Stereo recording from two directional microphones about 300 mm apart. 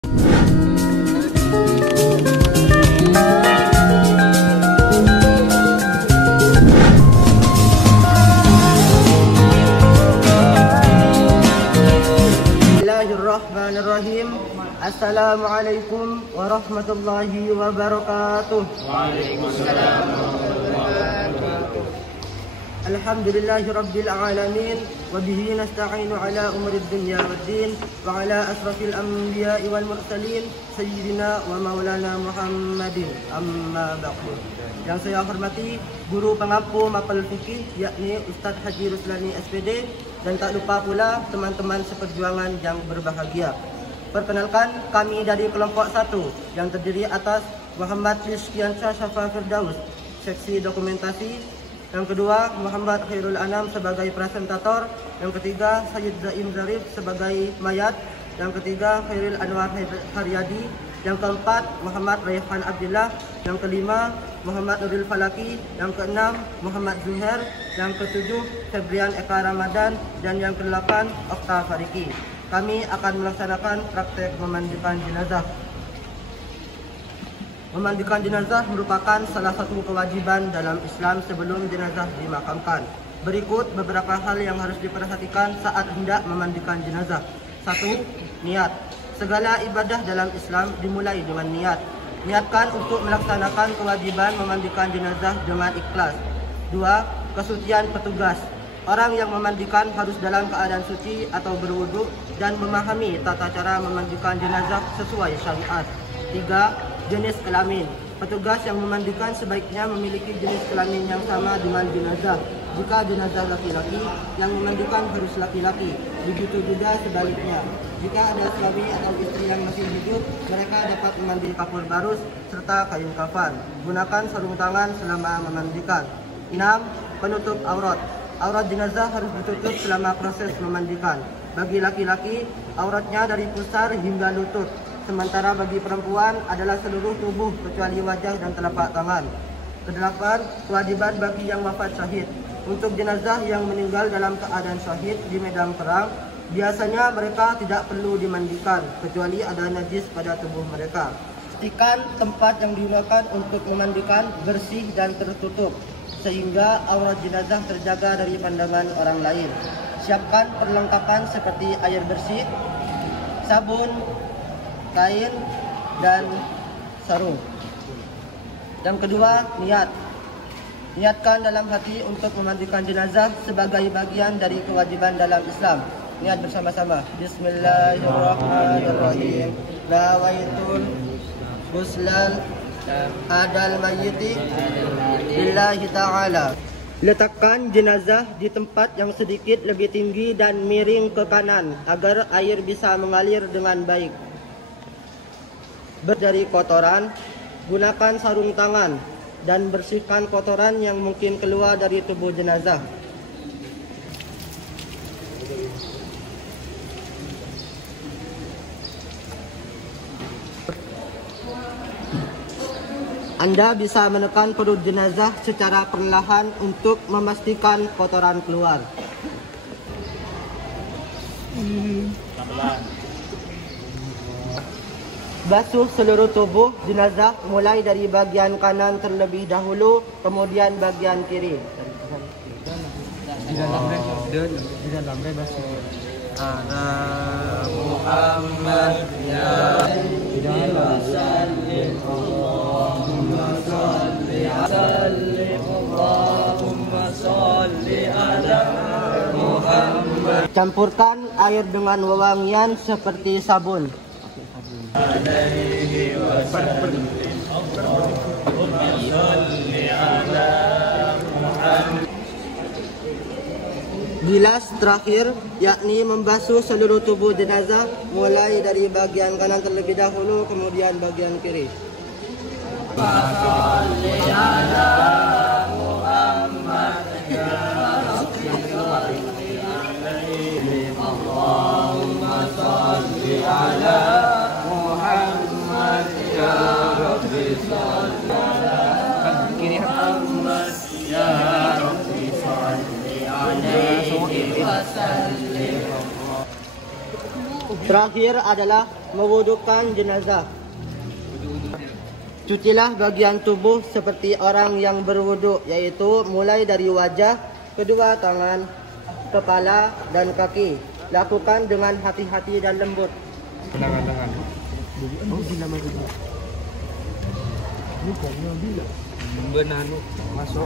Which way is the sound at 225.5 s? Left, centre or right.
Right.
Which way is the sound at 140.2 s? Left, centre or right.
Centre.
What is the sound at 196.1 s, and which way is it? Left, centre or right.
A man's voice, left.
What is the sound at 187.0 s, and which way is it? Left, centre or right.
A man's voice, left.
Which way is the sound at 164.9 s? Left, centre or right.
Left.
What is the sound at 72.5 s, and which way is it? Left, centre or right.
A man's voice, centre.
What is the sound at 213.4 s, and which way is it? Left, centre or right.
A woman's voice, centre.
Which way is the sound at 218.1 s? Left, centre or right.
Left.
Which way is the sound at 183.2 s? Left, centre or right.
Centre.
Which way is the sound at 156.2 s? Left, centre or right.
Left.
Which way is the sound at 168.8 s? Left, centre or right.
Left.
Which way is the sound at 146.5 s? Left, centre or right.
Centre.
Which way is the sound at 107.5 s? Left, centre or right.
Centre.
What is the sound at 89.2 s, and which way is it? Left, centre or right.
A man's voice, centre.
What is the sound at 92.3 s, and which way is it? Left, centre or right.
A man's voice, centre.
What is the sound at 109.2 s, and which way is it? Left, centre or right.
A woman's voice, centre.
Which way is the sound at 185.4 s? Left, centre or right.
Centre.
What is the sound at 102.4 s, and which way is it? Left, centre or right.
A man's voice, centre.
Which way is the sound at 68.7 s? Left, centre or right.
Centre.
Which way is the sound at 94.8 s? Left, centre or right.
Centre.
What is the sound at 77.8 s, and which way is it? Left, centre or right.
A man's voice, centre.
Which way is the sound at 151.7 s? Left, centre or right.
Left.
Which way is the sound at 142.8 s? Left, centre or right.
Centre.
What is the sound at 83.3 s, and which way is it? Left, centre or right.
A man's voice, centre.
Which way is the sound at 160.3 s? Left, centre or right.
Left.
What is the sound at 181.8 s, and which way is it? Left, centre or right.
A man's voice, centre.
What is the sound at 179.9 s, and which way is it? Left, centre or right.
A man's voice, left.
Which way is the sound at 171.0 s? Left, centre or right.
Left.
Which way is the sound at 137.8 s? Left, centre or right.
Centre.